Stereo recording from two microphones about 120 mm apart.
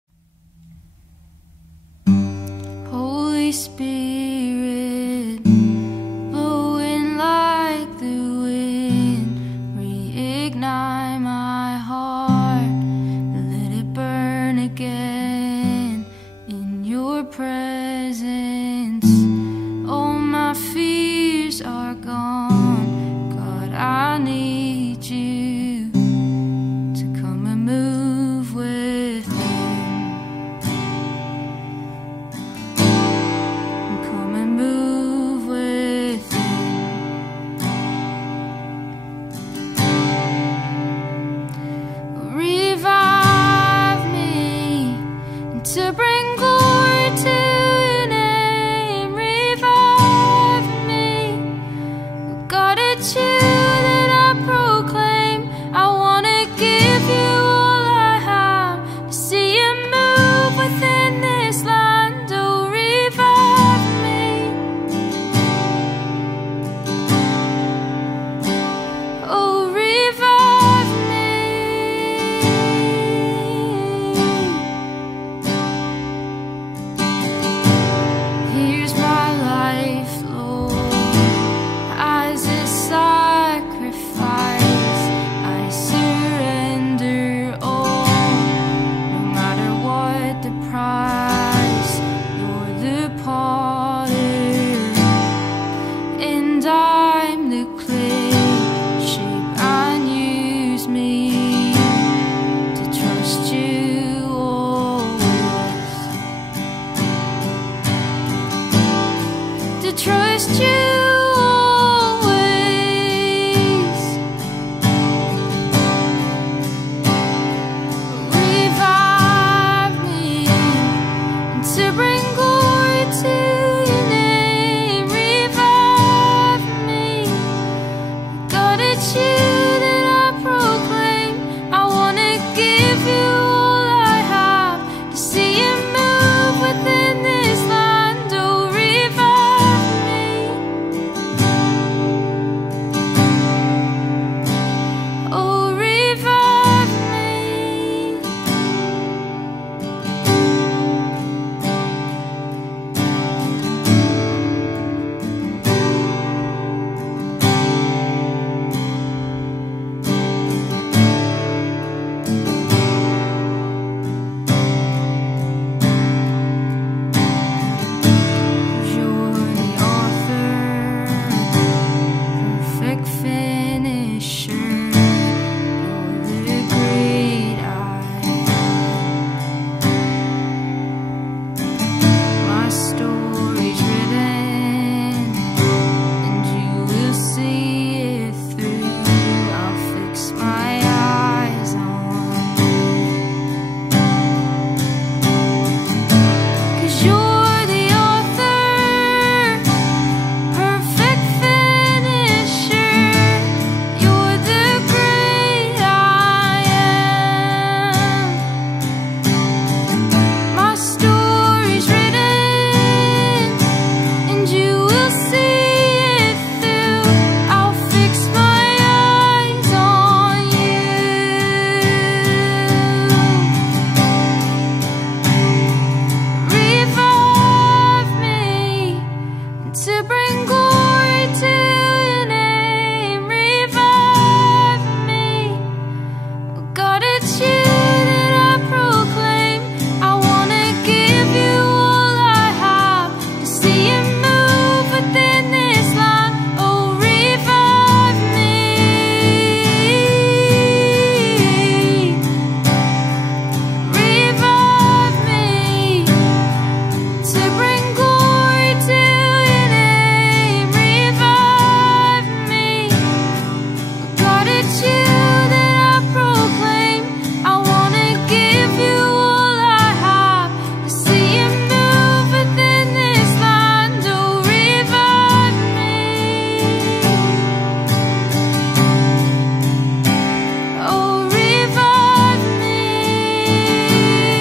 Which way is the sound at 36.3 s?
25° left (ahead or behind).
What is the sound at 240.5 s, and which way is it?
Music, centre (ahead or behind).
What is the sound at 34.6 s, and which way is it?
Music, centre (ahead or behind).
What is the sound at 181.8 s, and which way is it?
Music, 25° left (ahead or behind).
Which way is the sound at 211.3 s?
Centre (ahead or behind).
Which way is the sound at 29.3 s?
30° left (ahead or behind).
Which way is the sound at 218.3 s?
5° right (ahead or behind).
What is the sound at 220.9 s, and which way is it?
Music, centre (ahead or behind).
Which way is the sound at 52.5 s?
Centre (ahead or behind).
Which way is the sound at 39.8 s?
30° left (ahead or behind).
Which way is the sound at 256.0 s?
25° left (ahead or behind).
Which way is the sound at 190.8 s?
25° left (ahead or behind).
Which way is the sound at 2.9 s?
Centre (ahead or behind).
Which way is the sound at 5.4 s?
30° left (ahead or behind).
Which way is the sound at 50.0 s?
30° left (ahead or behind).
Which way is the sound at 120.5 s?
30° left (ahead or behind).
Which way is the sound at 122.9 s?
Centre (ahead or behind).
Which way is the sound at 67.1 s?
30° left (ahead or behind).